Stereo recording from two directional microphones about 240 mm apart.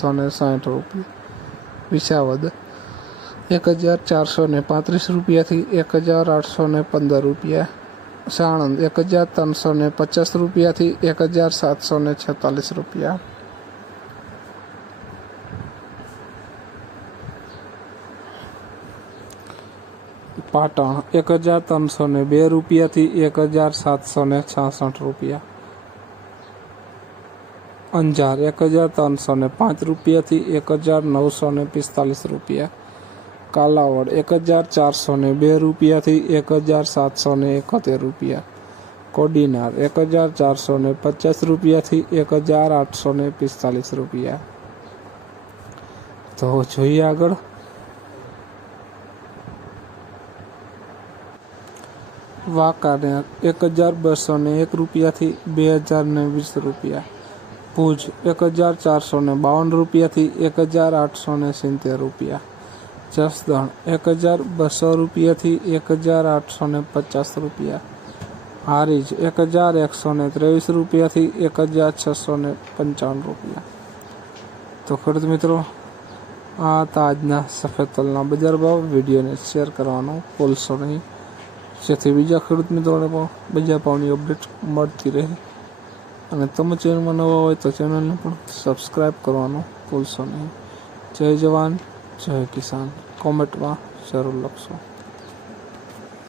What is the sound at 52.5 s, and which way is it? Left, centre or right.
Speech, right.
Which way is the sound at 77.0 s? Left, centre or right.
Centre.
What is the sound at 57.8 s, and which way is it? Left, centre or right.
Speech, right.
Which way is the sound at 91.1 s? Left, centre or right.
Right.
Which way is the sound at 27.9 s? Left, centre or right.
Right.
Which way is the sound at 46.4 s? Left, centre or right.
Right.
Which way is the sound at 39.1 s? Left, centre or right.
Right.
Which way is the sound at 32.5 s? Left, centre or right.
Right.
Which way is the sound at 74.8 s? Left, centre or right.
Centre.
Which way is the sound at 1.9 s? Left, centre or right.
Right.